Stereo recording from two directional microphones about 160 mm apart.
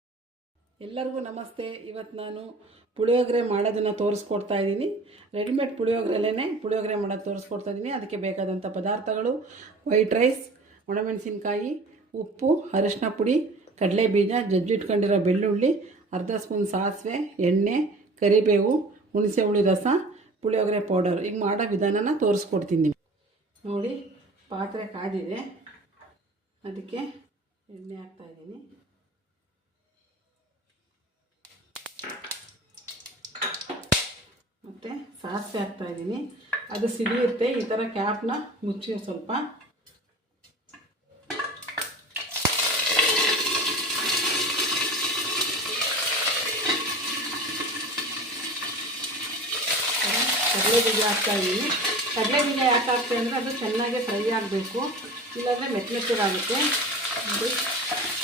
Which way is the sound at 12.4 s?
45° right (ahead or behind).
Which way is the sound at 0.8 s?
40° right (ahead or behind).